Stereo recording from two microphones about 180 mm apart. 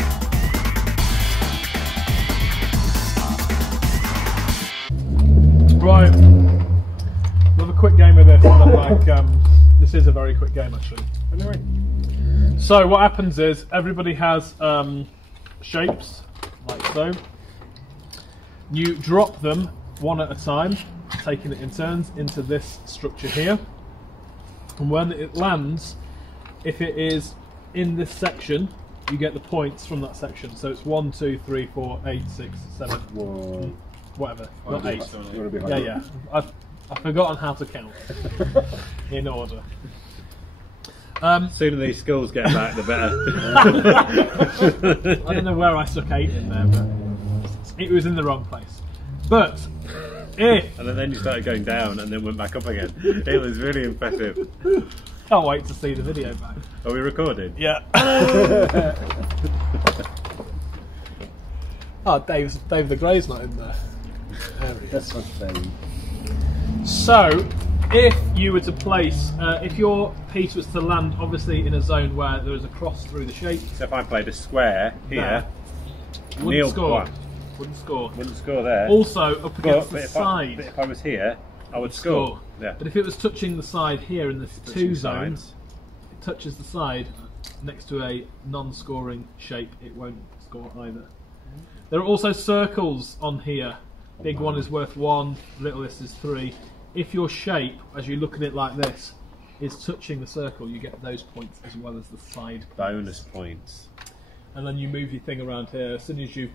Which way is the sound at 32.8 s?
25° right (ahead or behind).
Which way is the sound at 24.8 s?
Centre (ahead or behind).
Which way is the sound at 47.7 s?
Centre (ahead or behind).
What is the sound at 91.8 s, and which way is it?
Speech, 10° left (ahead or behind).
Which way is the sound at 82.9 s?
10° left (ahead or behind).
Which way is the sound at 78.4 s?
5° right (ahead or behind).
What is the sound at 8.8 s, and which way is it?
A man's voice, 10° left (ahead or behind).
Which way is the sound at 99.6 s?
5° left (ahead or behind).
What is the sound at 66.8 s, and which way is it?
Speech, 15° left (ahead or behind).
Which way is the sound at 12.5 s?
5° left (ahead or behind).